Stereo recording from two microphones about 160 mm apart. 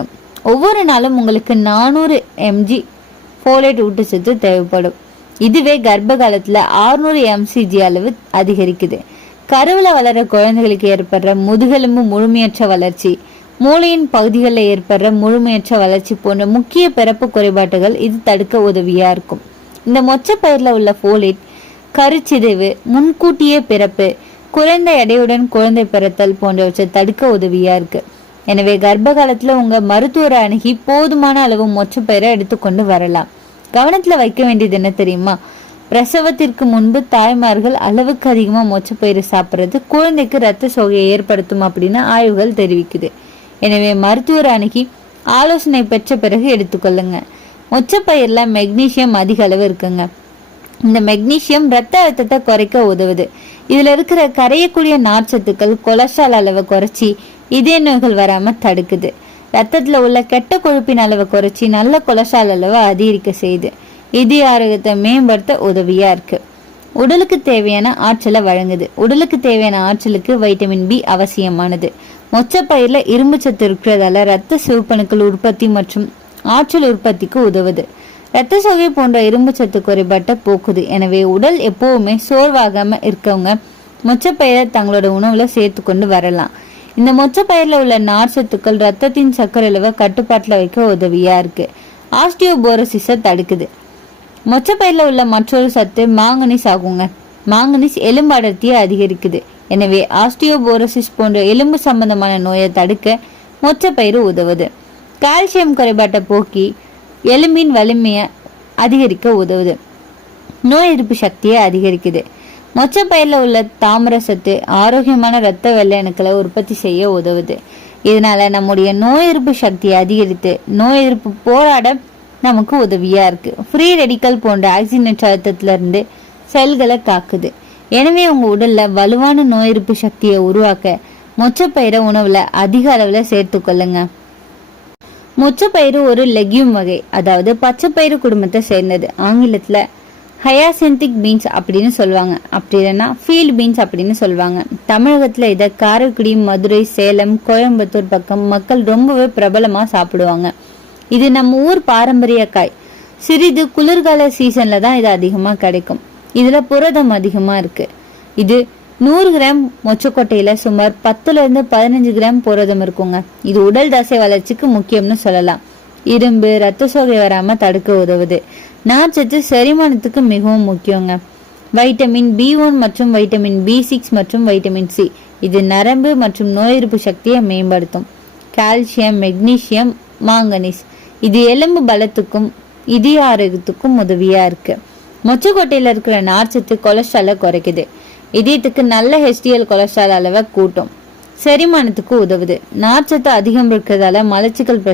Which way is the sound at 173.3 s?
45° left (ahead or behind).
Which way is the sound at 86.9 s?
40° left (ahead or behind).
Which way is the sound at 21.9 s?
40° left (ahead or behind).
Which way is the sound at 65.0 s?
45° left (ahead or behind).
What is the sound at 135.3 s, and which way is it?
Speech, 50° left (ahead or behind).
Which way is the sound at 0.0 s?
40° left (ahead or behind).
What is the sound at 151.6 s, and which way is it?
Speech, 45° left (ahead or behind).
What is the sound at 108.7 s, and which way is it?
A woman's voice, 45° left (ahead or behind).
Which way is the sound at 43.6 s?
45° left (ahead or behind).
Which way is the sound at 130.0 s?
55° left (ahead or behind).